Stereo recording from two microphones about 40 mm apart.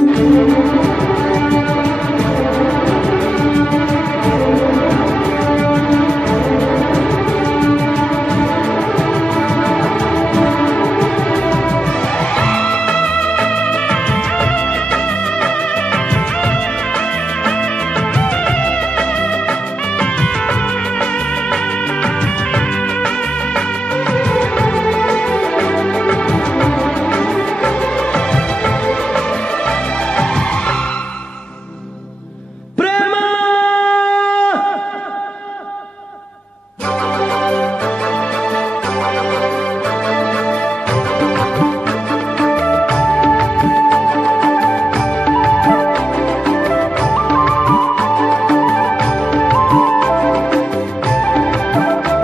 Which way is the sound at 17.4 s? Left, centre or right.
Left.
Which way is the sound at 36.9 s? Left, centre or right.
Left.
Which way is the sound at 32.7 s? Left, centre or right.
Left.